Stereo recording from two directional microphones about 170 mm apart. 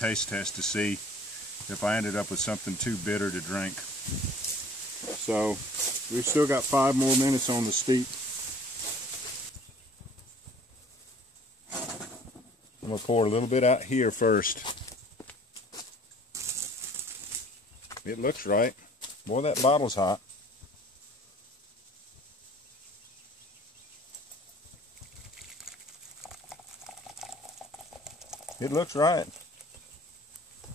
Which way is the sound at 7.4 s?
25° right (ahead or behind).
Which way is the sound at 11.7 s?
Centre (ahead or behind).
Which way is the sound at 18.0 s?
60° left (ahead or behind).